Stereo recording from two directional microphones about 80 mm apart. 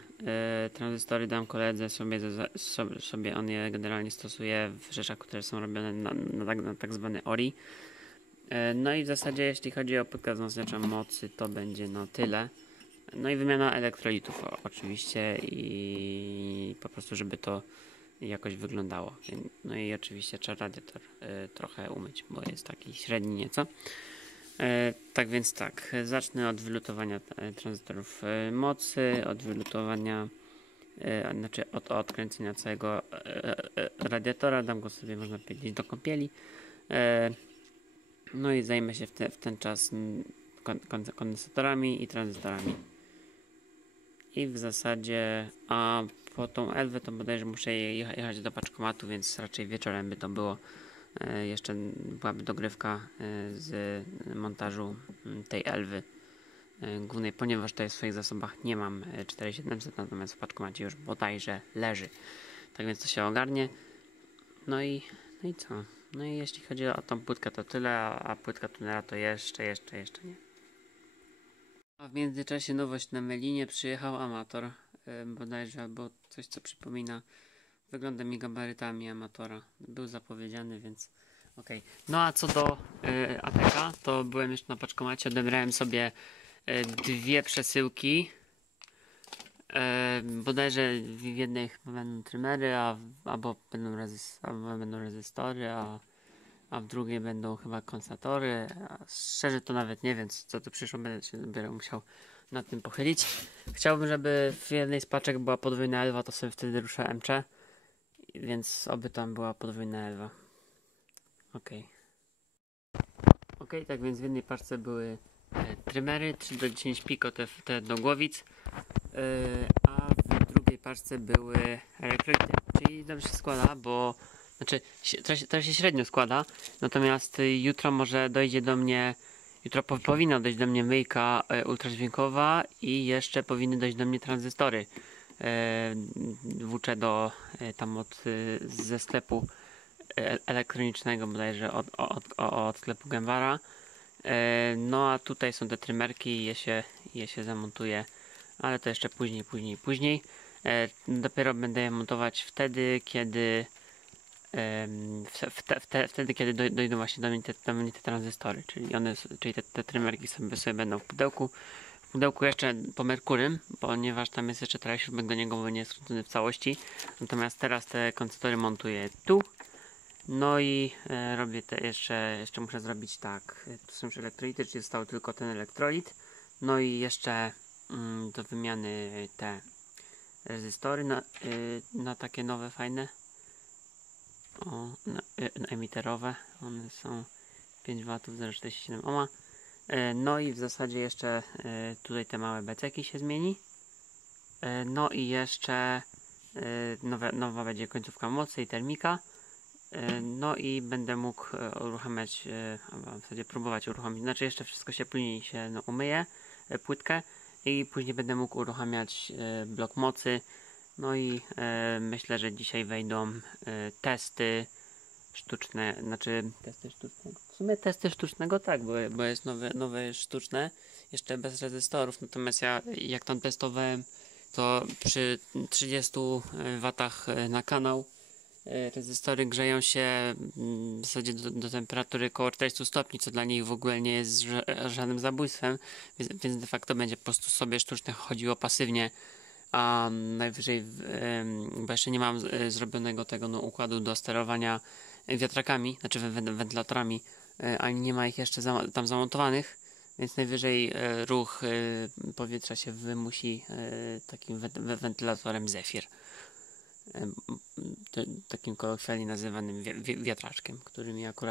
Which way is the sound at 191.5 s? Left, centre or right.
Left.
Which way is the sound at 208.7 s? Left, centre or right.
Left.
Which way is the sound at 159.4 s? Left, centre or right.
Centre.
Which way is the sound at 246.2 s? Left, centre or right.
Centre.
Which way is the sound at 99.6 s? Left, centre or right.
Centre.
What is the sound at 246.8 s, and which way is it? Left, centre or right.
Speech, left.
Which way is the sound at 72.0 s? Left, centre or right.
Centre.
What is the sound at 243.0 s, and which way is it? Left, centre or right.
Speech, right.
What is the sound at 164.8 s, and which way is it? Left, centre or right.
Speech, centre.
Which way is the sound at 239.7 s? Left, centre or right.
Left.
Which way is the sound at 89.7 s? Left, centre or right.
Centre.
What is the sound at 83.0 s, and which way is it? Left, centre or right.
Speech, centre.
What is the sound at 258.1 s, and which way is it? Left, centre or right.
Speech, left.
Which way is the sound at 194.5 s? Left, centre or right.
Left.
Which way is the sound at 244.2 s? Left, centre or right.
Centre.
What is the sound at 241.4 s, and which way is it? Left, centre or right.
Speech, centre.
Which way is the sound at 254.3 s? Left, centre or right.
Left.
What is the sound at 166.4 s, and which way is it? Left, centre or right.
Cricket, centre.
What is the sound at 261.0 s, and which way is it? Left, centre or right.
Speech, left.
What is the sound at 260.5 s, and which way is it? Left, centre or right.
Speech, left.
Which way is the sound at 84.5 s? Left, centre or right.
Left.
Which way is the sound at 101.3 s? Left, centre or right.
Right.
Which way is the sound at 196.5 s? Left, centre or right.
Left.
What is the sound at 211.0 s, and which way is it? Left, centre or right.
Speech, left.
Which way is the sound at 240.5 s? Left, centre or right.
Left.